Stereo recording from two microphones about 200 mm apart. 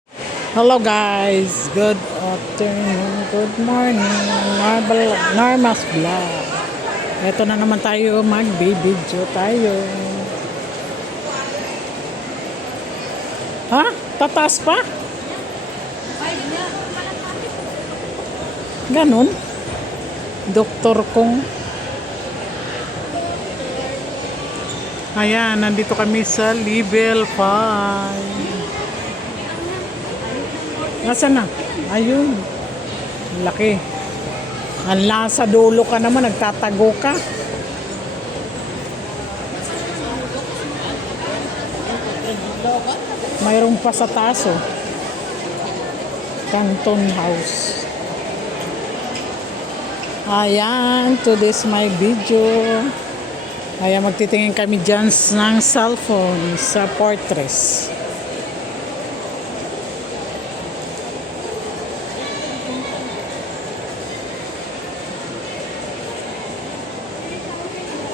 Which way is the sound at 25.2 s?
5° left (ahead or behind).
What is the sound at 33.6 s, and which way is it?
Speech, 5° left (ahead or behind).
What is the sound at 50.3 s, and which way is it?
Speech, 15° left (ahead or behind).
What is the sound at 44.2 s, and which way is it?
Speech, 35° left (ahead or behind).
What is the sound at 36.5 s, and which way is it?
Speech, 10° left (ahead or behind).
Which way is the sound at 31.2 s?
15° left (ahead or behind).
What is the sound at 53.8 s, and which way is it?
Speech, 20° left (ahead or behind).